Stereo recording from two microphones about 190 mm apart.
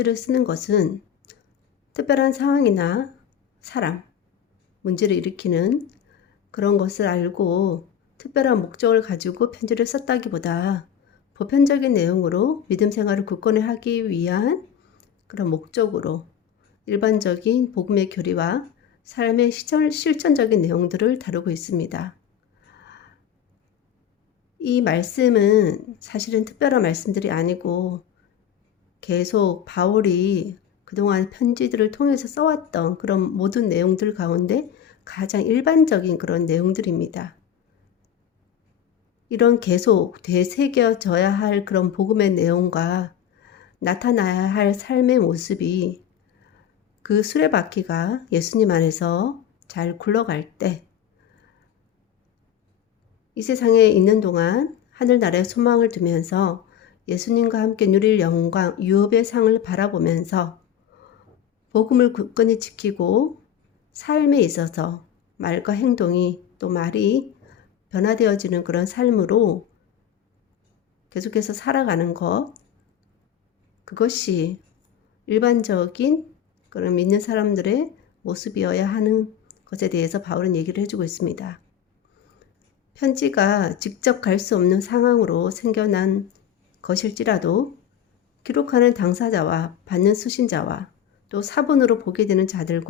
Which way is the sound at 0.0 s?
65° left (ahead or behind).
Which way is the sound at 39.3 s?
65° left (ahead or behind).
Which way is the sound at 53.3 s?
60° left (ahead or behind).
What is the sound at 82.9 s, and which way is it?
Speech, 65° left (ahead or behind).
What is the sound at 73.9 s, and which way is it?
Speech, 60° left (ahead or behind).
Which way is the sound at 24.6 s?
65° left (ahead or behind).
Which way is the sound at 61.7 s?
60° left (ahead or behind).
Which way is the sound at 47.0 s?
65° left (ahead or behind).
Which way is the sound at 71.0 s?
65° left (ahead or behind).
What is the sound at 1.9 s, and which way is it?
Speech, 65° left (ahead or behind).